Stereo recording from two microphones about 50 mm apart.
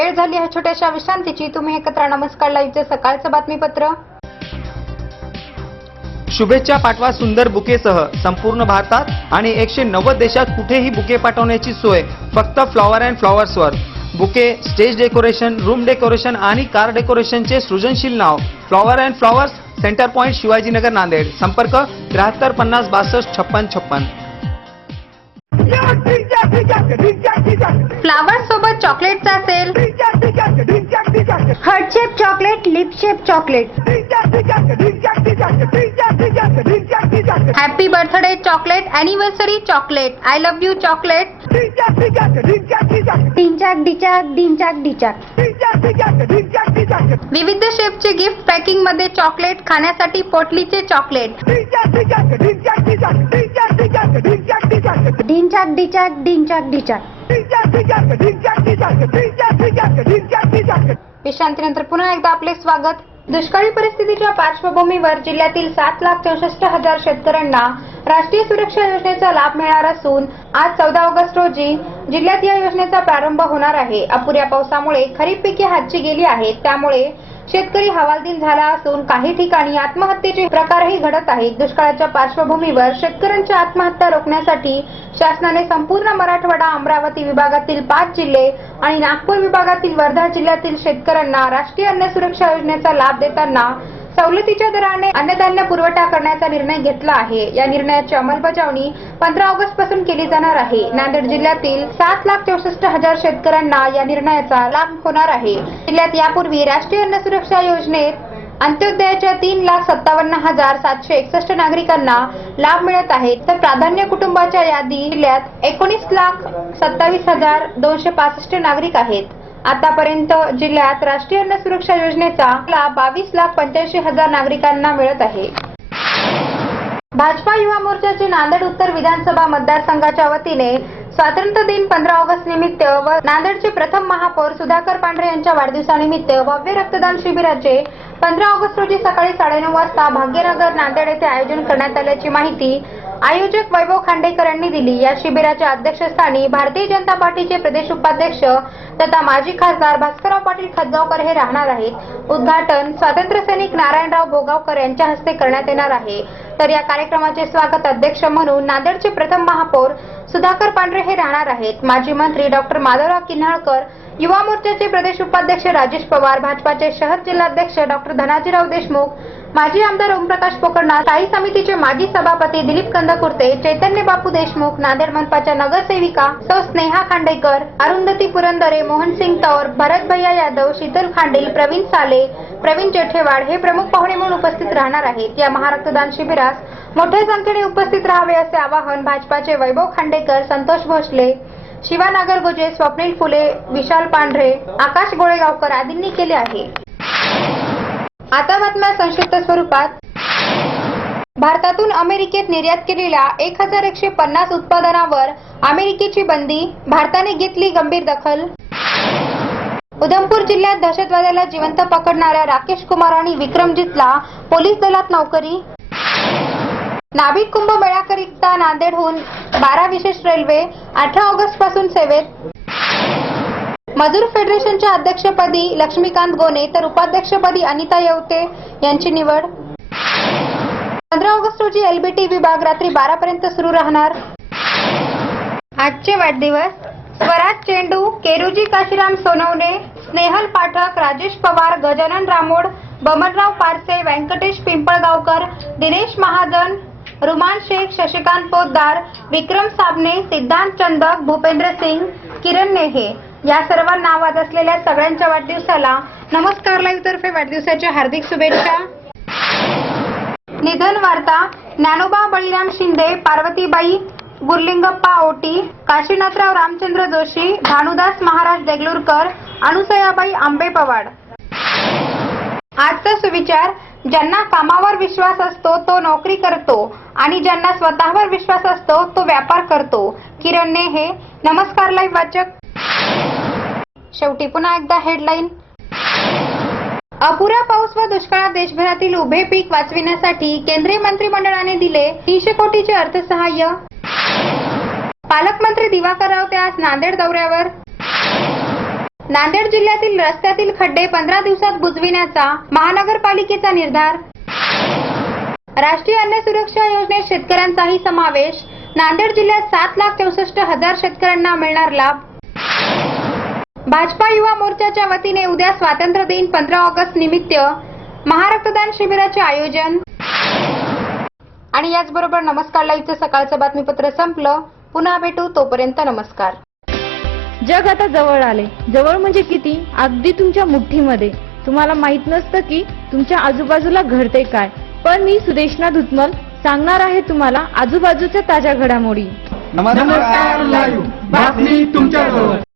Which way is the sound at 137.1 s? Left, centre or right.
Left.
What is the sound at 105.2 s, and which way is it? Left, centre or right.
A woman's voice, centre.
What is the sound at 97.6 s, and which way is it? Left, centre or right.
A woman's voice, right.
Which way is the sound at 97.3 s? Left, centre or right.
Right.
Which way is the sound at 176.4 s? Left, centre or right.
Centre.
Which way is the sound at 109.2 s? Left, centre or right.
Right.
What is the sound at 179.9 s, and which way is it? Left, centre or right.
A woman's voice, left.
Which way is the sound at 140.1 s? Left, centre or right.
Centre.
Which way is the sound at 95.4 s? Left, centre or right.
Right.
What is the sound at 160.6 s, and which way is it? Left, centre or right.
A woman's voice, centre.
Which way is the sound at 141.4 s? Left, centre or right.
Centre.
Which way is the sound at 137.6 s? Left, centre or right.
Left.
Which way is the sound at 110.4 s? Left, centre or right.
Centre.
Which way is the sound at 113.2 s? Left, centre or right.
Centre.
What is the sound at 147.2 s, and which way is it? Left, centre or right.
A woman's voice, centre.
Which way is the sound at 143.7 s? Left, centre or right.
Centre.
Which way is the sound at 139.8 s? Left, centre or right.
Centre.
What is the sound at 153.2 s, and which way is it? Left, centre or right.
A woman's voice, centre.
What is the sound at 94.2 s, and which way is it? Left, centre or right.
A woman's voice, right.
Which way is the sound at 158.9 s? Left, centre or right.
Centre.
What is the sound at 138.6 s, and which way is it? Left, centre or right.
A woman's voice, centre.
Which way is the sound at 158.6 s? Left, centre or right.
Centre.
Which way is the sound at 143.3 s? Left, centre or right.
Centre.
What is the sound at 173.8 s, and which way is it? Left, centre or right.
A woman's voice, centre.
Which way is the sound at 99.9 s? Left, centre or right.
Right.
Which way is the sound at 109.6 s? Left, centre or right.
Centre.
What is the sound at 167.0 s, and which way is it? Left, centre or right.
A woman's voice, centre.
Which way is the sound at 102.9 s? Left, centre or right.
Centre.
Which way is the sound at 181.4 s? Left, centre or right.
Centre.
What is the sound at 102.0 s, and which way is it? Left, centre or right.
A woman's voice, centre.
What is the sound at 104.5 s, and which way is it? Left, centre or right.
A woman's voice, centre.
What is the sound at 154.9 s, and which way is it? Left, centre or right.
A woman's voice, centre.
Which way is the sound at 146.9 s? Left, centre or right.
Centre.